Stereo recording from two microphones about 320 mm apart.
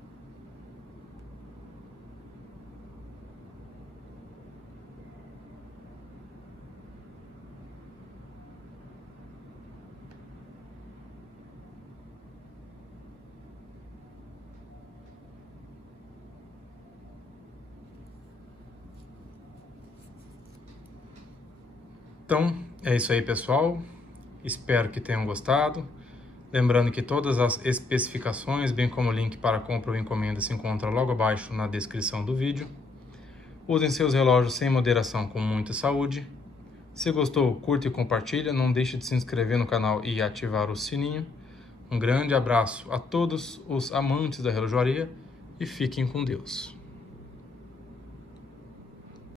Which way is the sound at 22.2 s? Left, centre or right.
Centre.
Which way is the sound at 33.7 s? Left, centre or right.
Centre.